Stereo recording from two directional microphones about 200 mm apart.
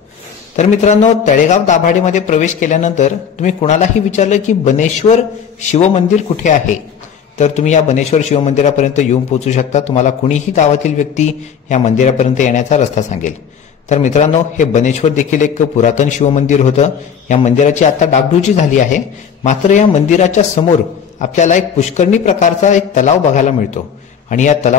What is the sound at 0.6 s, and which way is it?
A man's voice, 35° left (ahead or behind).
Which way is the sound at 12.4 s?
35° left (ahead or behind).